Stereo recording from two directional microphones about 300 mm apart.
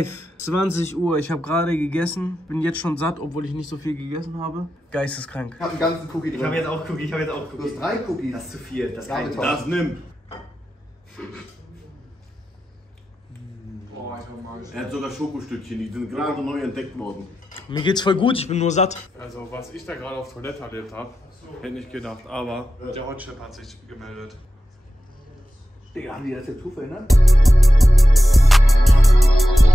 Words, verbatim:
zwanzig Uhr, ich habe gerade gegessen, bin jetzt schon satt, obwohl ich nicht so viel gegessen habe. Geisteskrank. Ich habe einen ganzen Cookie drin. Ich habe jetzt auch Cookie, ich habe jetzt auch Cookie. Du hast drei Cookies. Das ist zu viel, das kann ich. Das nimm. Oh, er hat sogar Schokostückchen, die sind gerade neu entdeckt worden. Mir geht's voll gut, ich bin nur satt. Also was ich da gerade auf Toilette erlebt habe, hätte ich gedacht, aber ja. Der Hotchip hat sich gemeldet. Digga, haben die das jetzt zu verhindert?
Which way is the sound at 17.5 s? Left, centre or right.
Centre.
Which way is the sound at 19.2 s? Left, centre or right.
Centre.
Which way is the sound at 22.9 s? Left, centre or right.
Centre.